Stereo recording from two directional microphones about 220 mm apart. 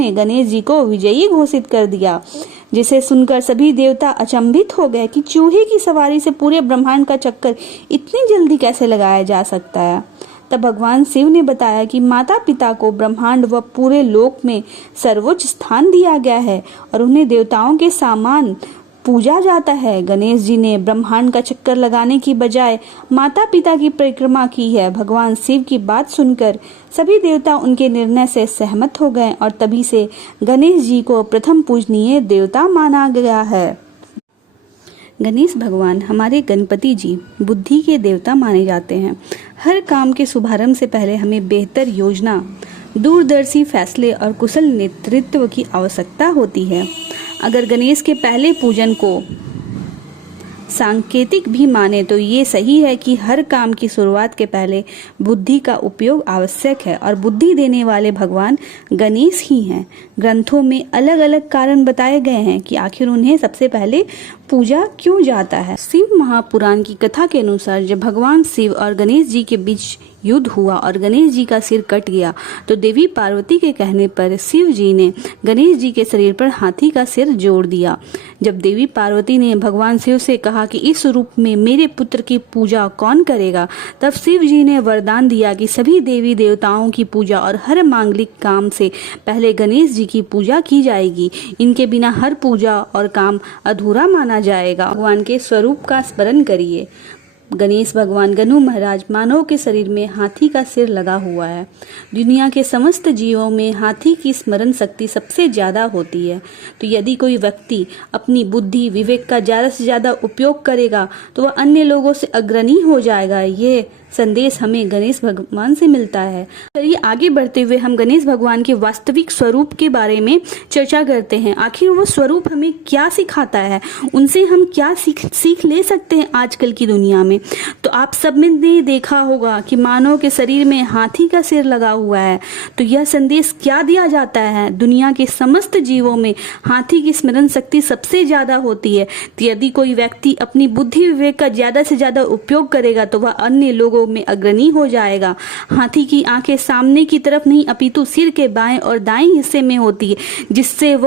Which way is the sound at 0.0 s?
30° right (ahead or behind).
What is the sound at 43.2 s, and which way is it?
A woman's voice, 40° right (ahead or behind).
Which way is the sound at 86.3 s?
45° right (ahead or behind).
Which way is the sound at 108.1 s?
35° right (ahead or behind).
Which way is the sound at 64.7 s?
35° right (ahead or behind).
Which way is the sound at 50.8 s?
40° right (ahead or behind).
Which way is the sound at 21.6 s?
30° right (ahead or behind).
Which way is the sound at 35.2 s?
40° right (ahead or behind).